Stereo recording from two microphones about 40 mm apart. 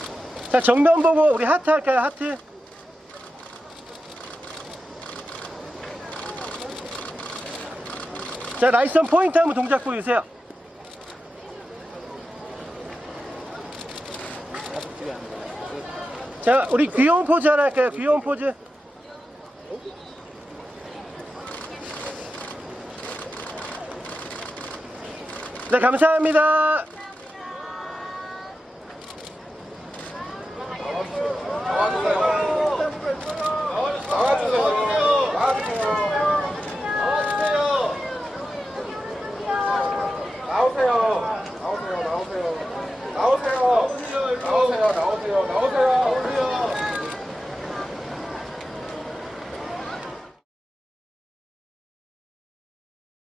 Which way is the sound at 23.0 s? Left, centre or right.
Left.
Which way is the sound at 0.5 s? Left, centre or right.
Right.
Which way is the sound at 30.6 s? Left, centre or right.
Centre.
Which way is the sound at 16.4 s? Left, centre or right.
Right.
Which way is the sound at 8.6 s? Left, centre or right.
Right.